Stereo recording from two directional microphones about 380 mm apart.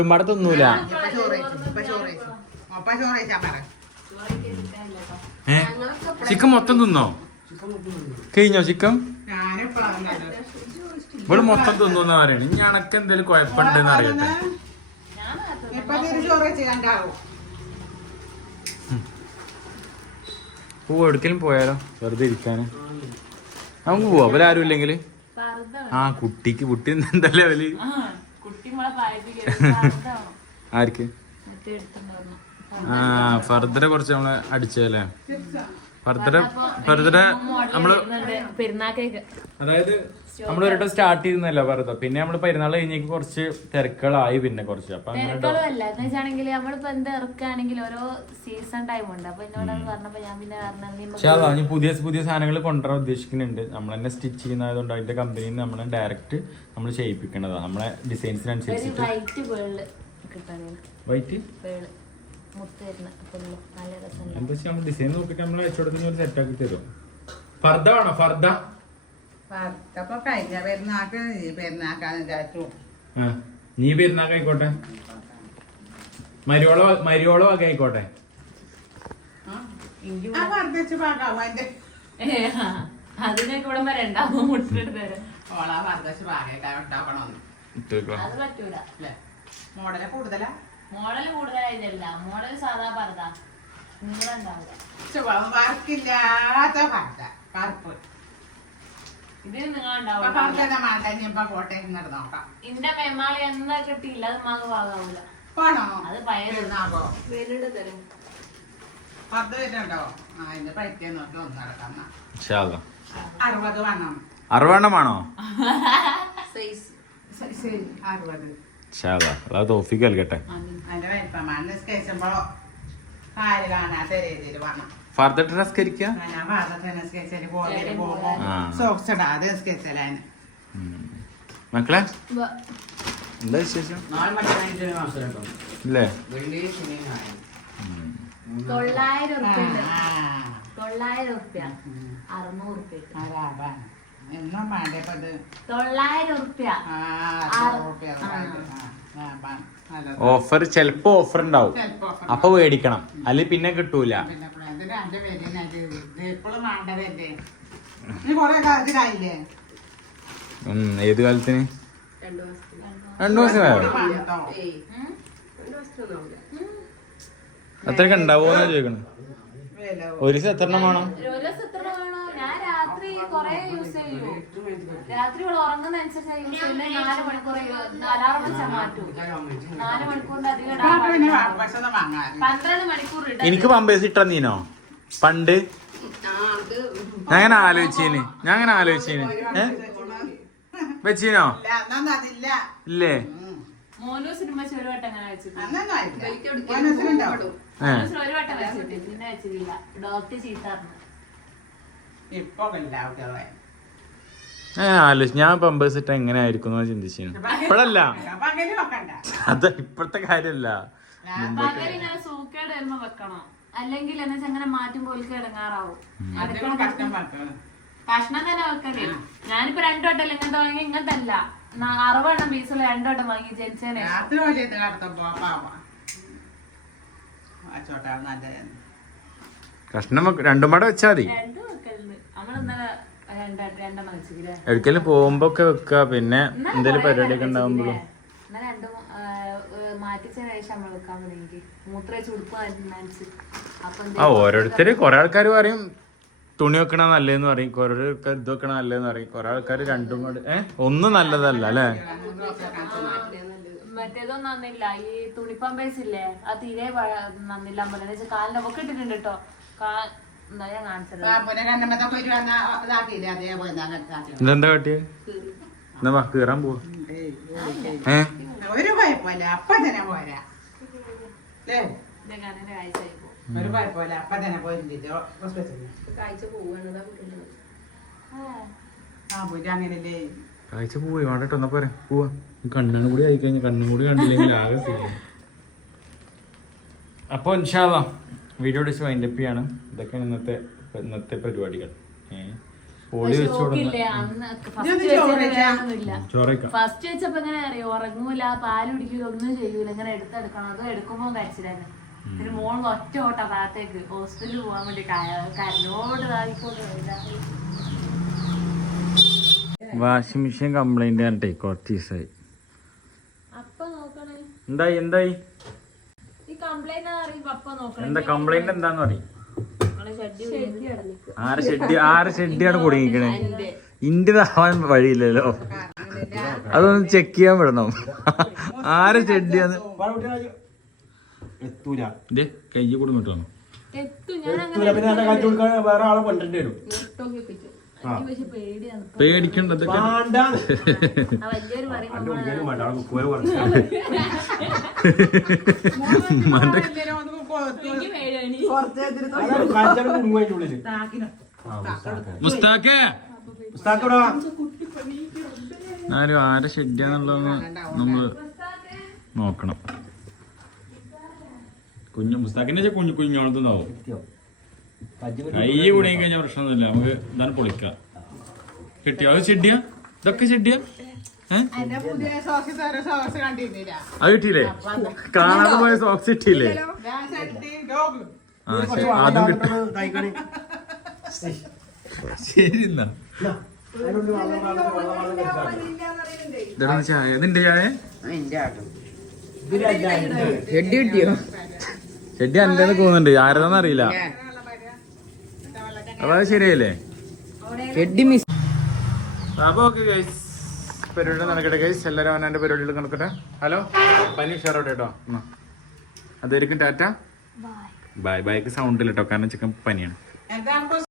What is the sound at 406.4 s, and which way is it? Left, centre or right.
Speech, centre.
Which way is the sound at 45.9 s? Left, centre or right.
Centre.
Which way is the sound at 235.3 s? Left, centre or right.
Centre.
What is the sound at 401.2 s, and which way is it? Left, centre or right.
A man's voice, centre.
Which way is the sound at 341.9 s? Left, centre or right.
Centre.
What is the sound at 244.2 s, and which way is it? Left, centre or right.
A man's voice, centre.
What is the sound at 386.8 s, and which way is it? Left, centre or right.
A man's voice, centre.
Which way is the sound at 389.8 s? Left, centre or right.
Centre.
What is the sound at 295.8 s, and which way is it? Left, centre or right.
A man's voice, centre.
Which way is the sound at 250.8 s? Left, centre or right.
Centre.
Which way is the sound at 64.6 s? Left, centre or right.
Centre.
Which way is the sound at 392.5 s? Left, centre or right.
Centre.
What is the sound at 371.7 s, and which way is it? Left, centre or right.
A woman's voice, centre.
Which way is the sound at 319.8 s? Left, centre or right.
Centre.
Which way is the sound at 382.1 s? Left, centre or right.
Centre.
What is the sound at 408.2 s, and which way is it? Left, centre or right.
Speech, centre.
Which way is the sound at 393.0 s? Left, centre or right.
Centre.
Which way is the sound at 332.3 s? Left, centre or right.
Centre.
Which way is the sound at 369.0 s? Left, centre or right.
Centre.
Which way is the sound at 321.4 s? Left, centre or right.
Centre.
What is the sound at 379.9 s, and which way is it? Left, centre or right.
A woman's voice, centre.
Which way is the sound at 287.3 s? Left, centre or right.
Centre.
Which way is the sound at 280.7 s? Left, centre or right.
Centre.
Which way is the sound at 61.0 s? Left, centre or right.
Centre.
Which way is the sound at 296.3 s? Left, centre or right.
Centre.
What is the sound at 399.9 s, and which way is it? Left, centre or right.
Speech, centre.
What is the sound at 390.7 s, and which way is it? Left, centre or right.
Speech, right.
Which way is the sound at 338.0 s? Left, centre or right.
Centre.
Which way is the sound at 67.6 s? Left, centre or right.
Centre.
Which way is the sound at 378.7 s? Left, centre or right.
Centre.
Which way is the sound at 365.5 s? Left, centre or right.
Centre.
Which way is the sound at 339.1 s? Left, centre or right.
Centre.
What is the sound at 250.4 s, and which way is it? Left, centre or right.
Speech, right.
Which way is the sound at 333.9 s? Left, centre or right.
Centre.